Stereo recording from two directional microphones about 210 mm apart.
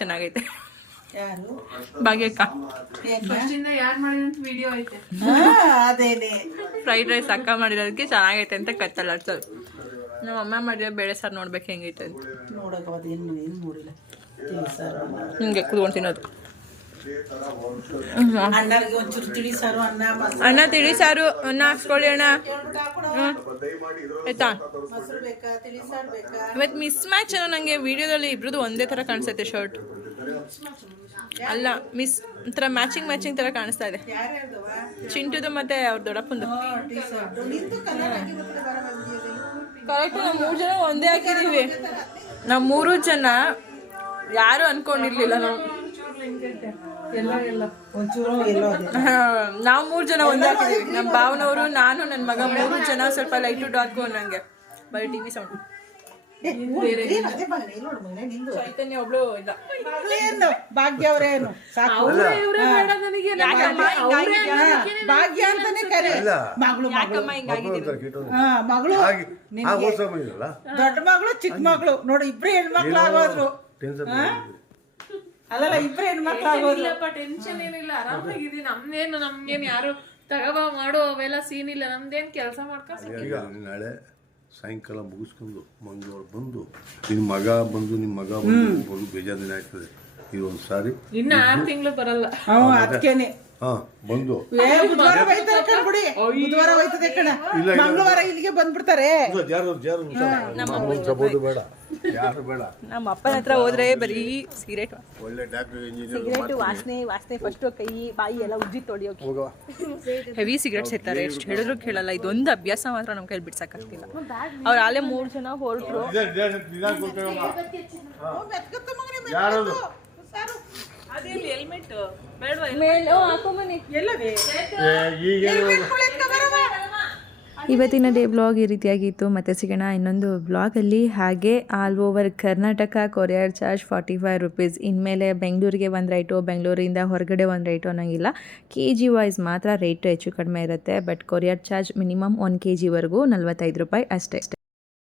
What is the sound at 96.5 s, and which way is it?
Speech, 60° right (ahead or behind).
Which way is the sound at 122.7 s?
25° left (ahead or behind).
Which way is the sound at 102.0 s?
55° right (ahead or behind).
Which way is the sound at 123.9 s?
5° left (ahead or behind).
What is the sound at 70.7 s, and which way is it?
Speech, 60° right (ahead or behind).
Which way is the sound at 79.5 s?
45° right (ahead or behind).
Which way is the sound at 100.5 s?
Centre (ahead or behind).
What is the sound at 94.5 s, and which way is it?
A woman's voice, 55° right (ahead or behind).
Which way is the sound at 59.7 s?
55° right (ahead or behind).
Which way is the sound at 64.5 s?
55° right (ahead or behind).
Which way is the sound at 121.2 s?
Centre (ahead or behind).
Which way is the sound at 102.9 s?
10° left (ahead or behind).